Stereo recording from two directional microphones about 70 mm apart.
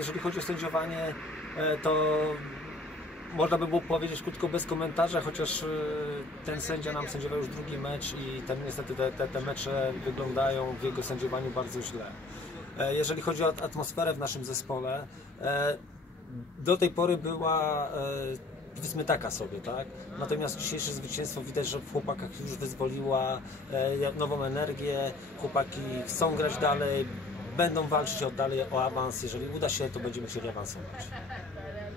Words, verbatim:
Jeżeli chodzi o sędziowanie, to można by było powiedzieć krótko bez komentarza, chociaż ten sędzia nam sędziował już drugi mecz i ten, niestety te, te, te mecze wyglądają w jego sędziowaniu bardzo źle. Jeżeli chodzi o atmosferę w naszym zespole, do tej pory była, powiedzmy, taka sobie, tak? Natomiast dzisiejsze zwycięstwo widać, że w chłopakach już wyzwoliła nową energię, chłopaki chcą grać dalej, będą walczyć o dalej o awans. Jeżeli uda się, to będziemy chcieli awansować.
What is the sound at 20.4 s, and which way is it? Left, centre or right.
Speech, left.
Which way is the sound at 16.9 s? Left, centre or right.
Left.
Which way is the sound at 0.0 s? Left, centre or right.
Centre.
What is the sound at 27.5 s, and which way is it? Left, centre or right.
Speech, left.